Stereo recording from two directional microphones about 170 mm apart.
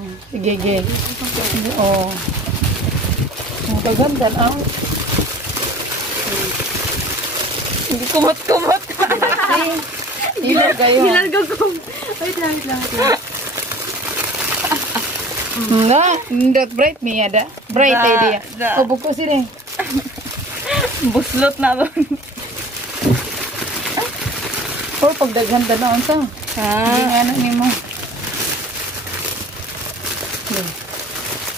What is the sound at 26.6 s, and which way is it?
Speech, 10° right (ahead or behind).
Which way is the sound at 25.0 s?
20° right (ahead or behind).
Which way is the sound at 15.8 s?
40° right (ahead or behind).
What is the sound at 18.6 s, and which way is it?
Speech, 10° right (ahead or behind).